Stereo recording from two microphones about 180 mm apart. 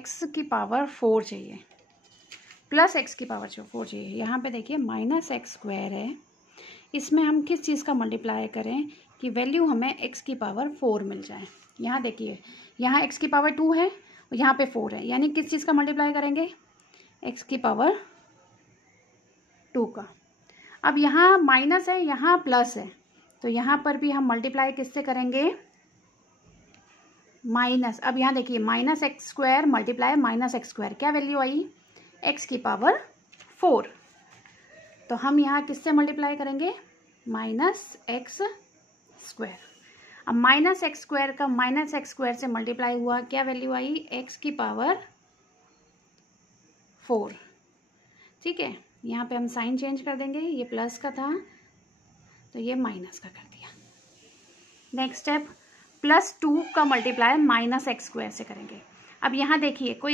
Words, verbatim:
X की power four चाहिए, plus x की पावर जो फोर चाहिए। यहाँ पे देखिए माइनस एक्स स्क्वायर है, इसमें हम किस चीज़ का मल्टीप्लाई करें कि वैल्यू हमें एक्स की पावर फोर मिल जाए। यहाँ देखिए यहाँ एक्स की पावर टू है, यहाँ पे फोर है, यानी किस चीज़ का मल्टीप्लाई करेंगे, एक्स की पावर टू का। अब यहाँ माइनस है, यहाँ प्लस है, तो यहाँ पर भी हम मल्टीप्लाई किससे करेंगे, माइनस। अब यहाँ देखिए minus x square multiply minus x square, क्या वैल्यू आई, एक्स की पावर फोर। तो हम यहाँ किससे मल्टीप्लाई करेंगे, माइनस एक्स स्क्वायर। अब माइनस एक्स स्क्वायर का माइनस एक्स स्क्वायर से मल्टीप्लाई हुआ, क्या वैल्यू आई, एक्स की पावर फोर। ठीक है, यहाँ पे हम साइन चेंज कर देंगे, ये प्लस का था तो ये माइनस का कर दिया। नेक्स्ट स्टेप, प्लस टू का मल्टीप्लाई माइनस एक्स स्क्वायर से करेंगे। अब यहाँ देखिए कोई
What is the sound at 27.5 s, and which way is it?
A woman's voice, 15° left (ahead or behind).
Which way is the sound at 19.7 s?
15° left (ahead or behind).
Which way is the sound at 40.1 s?
15° left (ahead or behind).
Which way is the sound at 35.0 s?
15° left (ahead or behind).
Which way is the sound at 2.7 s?
20° left (ahead or behind).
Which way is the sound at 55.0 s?
15° left (ahead or behind).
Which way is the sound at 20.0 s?
15° left (ahead or behind).